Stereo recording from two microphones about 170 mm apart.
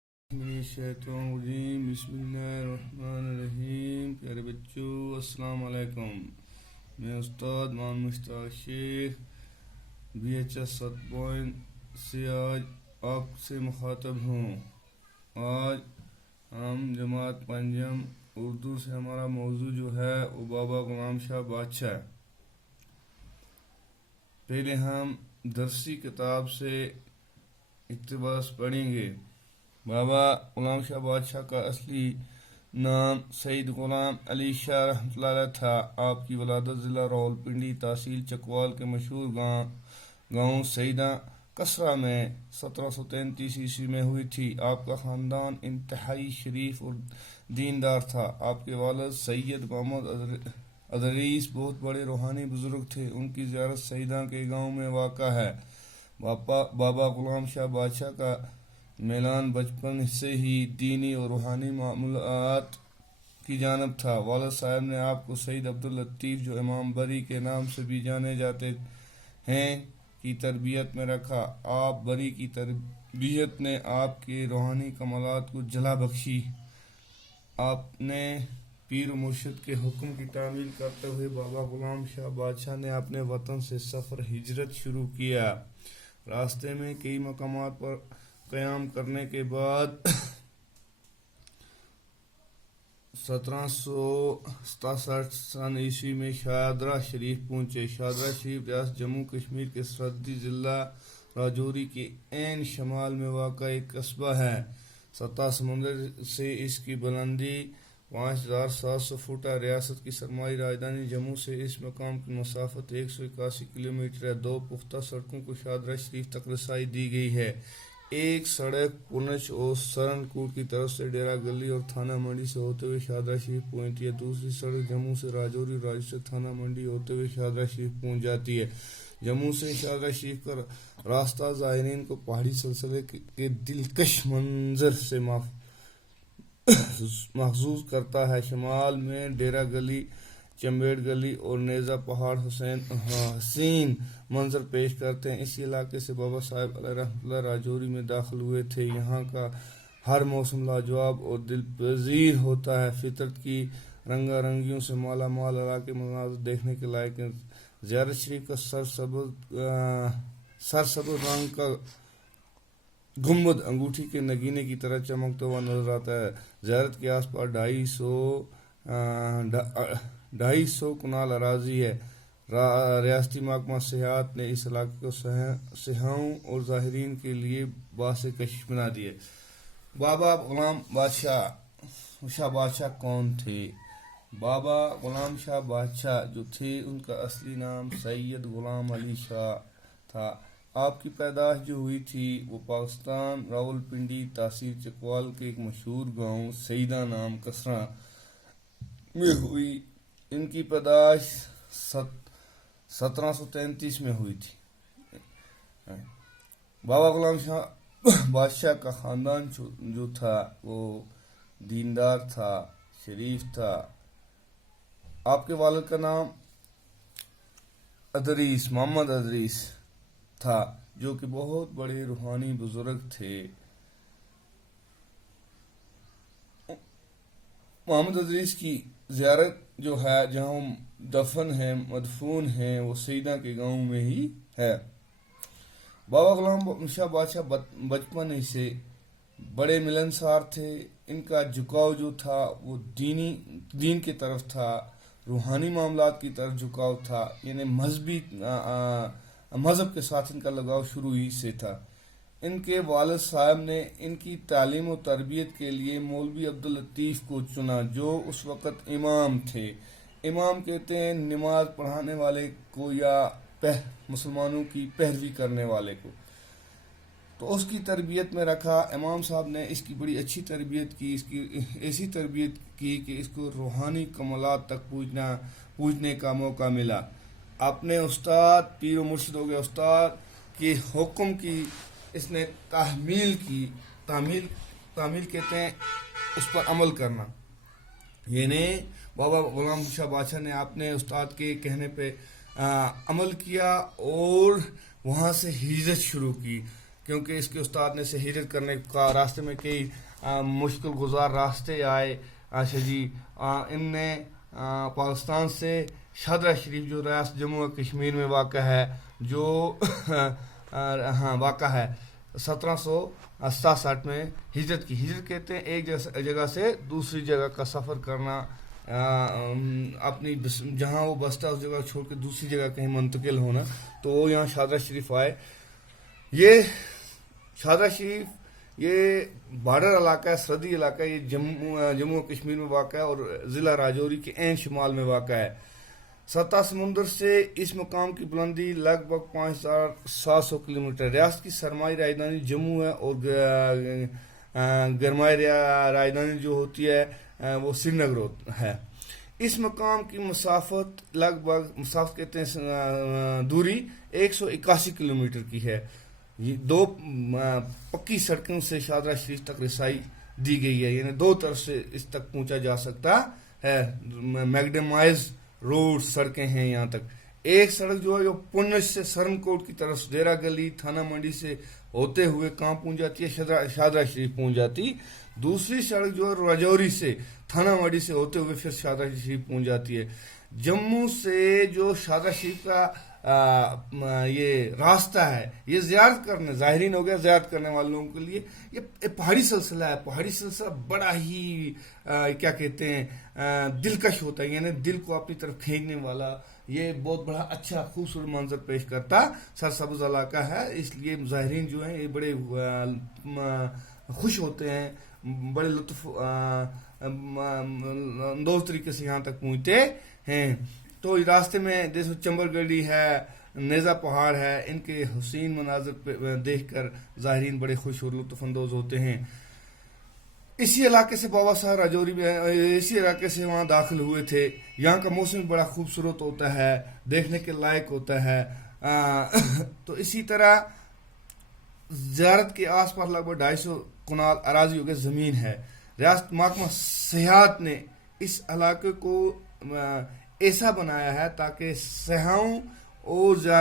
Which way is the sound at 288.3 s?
55° right (ahead or behind).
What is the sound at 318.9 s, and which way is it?
A man's voice, 60° right (ahead or behind).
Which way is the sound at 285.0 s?
55° right (ahead or behind).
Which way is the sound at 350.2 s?
50° right (ahead or behind).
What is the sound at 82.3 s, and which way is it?
Speech, 40° right (ahead or behind).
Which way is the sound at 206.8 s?
25° right (ahead or behind).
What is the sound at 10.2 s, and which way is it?
Speech, 45° right (ahead or behind).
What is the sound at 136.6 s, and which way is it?
Speech, 40° right (ahead or behind).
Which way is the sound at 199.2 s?
35° right (ahead or behind).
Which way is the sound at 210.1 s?
25° right (ahead or behind).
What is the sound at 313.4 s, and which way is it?
A man's voice, 45° right (ahead or behind).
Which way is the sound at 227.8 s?
30° right (ahead or behind).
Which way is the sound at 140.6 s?
35° right (ahead or behind).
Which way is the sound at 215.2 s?
25° right (ahead or behind).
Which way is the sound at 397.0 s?
60° right (ahead or behind).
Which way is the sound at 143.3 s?
30° right (ahead or behind).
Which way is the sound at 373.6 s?
50° right (ahead or behind).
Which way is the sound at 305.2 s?
50° right (ahead or behind).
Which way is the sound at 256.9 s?
30° right (ahead or behind).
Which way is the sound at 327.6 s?
50° right (ahead or behind).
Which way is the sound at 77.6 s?
45° right (ahead or behind).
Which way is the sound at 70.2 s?
45° right (ahead or behind).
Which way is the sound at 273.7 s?
45° right (ahead or behind).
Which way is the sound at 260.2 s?
35° right (ahead or behind).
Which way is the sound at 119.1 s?
30° right (ahead or behind).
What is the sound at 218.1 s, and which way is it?
Speech, 20° right (ahead or behind).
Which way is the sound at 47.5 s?
45° right (ahead or behind).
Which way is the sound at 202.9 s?
25° right (ahead or behind).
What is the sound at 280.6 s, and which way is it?
Speech, 50° right (ahead or behind).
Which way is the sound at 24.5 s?
45° right (ahead or behind).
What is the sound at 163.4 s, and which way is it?
Speech, 40° right (ahead or behind).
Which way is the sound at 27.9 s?
50° right (ahead or behind).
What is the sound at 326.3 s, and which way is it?
A man's voice, 50° right (ahead or behind).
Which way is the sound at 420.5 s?
55° right (ahead or behind).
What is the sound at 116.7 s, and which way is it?
A man's voice, 50° right (ahead or behind).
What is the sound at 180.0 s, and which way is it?
Speech, 60° right (ahead or behind).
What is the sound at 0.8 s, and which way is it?
Speech, 50° right (ahead or behind).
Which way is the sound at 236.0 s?
30° right (ahead or behind).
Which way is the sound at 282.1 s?
75° right (ahead or behind).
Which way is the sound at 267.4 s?
30° right (ahead or behind).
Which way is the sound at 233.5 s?
30° right (ahead or behind).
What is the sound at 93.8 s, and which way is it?
A man's voice, 40° right (ahead or behind).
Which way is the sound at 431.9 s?
60° right (ahead or behind).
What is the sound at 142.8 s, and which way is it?
Speech, 10° left (ahead or behind).